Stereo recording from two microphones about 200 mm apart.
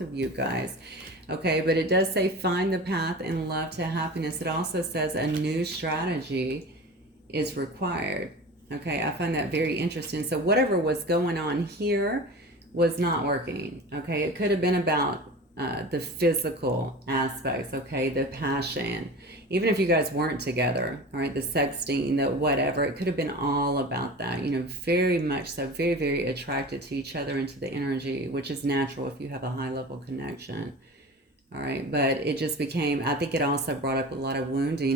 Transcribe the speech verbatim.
of you guys. Okay, but it does say find the path in love to happiness. It also says a new strategy is required. Okay, I find that very interesting. So whatever was going on here was not working. Okay, it could have been about uh, the physical aspects. Okay, the passion. Even if you guys weren't together, all right, the sexting, the whatever, it could have been all about that. You know, very much so, very, very attracted to each other and to the energy, which is natural if you have a high level connection. All right, but it just became, I think it also brought up a lot of wounding.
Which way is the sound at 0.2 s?
55° right (ahead or behind).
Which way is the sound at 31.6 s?
55° right (ahead or behind).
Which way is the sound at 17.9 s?
55° right (ahead or behind).